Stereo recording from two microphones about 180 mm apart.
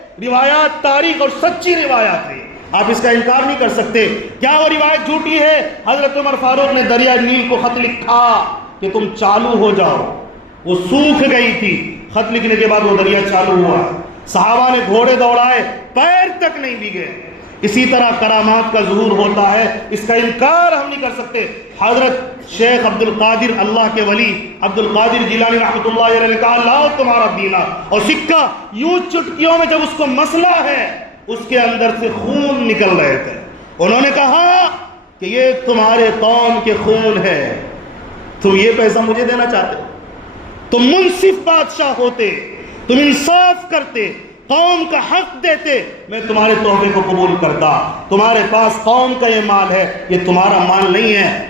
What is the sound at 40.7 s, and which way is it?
A man's voice, 50° left (ahead or behind).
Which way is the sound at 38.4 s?
50° left (ahead or behind).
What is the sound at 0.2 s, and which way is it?
A man's voice, 35° left (ahead or behind).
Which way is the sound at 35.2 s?
45° left (ahead or behind).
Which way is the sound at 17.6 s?
50° left (ahead or behind).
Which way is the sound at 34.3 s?
45° left (ahead or behind).